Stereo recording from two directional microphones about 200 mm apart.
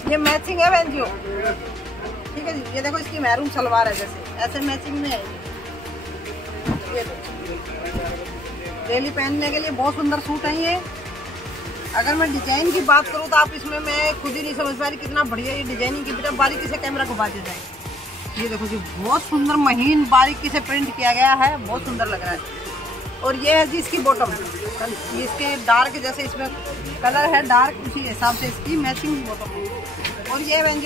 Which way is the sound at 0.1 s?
5° left (ahead or behind).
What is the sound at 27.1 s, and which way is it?
Speech, 10° right (ahead or behind).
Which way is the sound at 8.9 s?
15° left (ahead or behind).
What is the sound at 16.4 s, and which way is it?
Speech, centre (ahead or behind).